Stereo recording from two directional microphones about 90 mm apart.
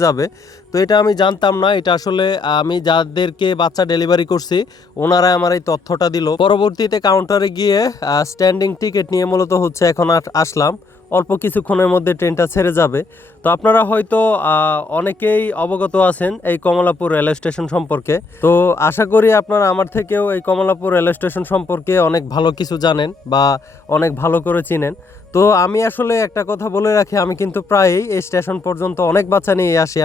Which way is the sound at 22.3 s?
50° left (ahead or behind).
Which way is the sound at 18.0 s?
25° left (ahead or behind).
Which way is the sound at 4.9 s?
40° left (ahead or behind).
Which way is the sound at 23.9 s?
25° left (ahead or behind).